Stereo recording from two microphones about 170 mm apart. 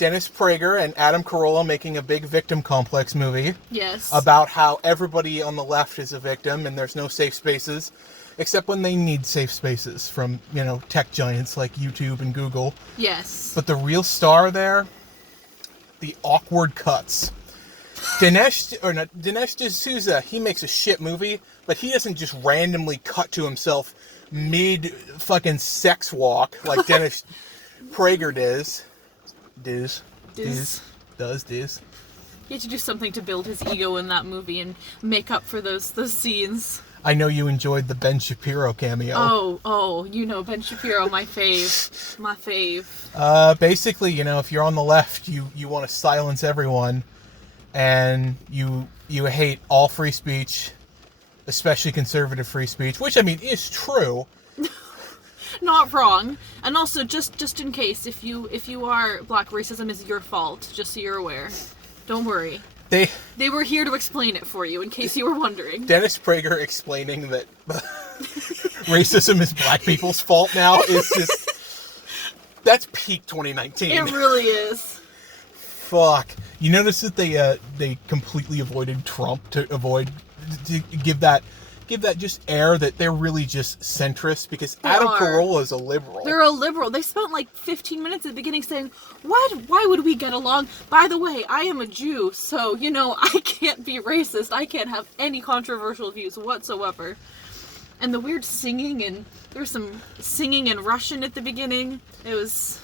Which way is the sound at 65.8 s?
15° left (ahead or behind).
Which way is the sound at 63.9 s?
15° right (ahead or behind).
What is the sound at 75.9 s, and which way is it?
Speech, 15° left (ahead or behind).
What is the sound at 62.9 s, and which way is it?
Speech, 15° left (ahead or behind).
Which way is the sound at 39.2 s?
15° right (ahead or behind).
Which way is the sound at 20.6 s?
15° left (ahead or behind).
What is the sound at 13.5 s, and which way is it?
Speech, 15° left (ahead or behind).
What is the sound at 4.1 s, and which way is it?
Speech, 15° left (ahead or behind).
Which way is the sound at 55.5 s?
15° right (ahead or behind).